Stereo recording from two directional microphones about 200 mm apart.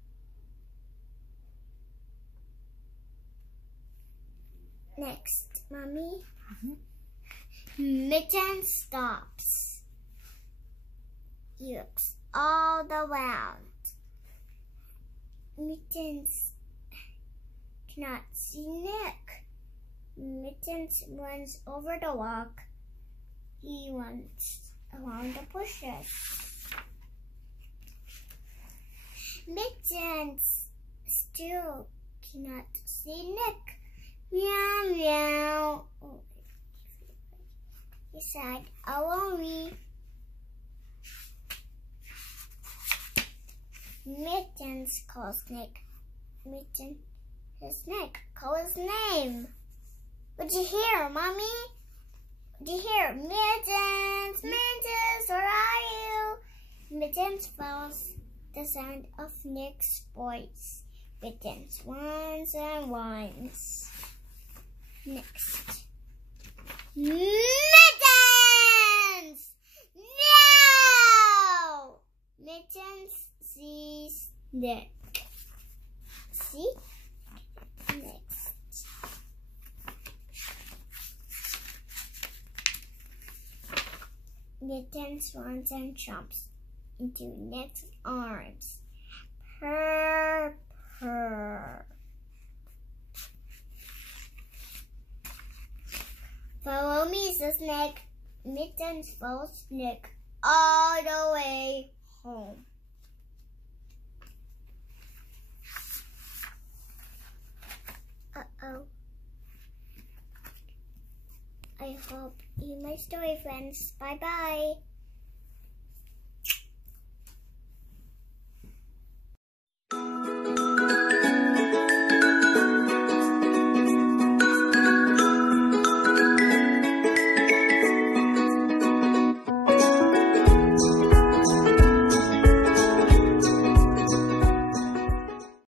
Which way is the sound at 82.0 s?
25° left (ahead or behind).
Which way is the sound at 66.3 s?
20° left (ahead or behind).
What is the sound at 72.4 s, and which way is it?
Child singing, centre (ahead or behind).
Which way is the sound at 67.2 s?
Centre (ahead or behind).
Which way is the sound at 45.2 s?
5° left (ahead or behind).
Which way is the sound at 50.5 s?
5° left (ahead or behind).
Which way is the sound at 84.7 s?
5° left (ahead or behind).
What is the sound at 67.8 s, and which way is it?
Baby cry, centre (ahead or behind).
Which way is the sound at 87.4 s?
10° left (ahead or behind).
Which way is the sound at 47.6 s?
10° left (ahead or behind).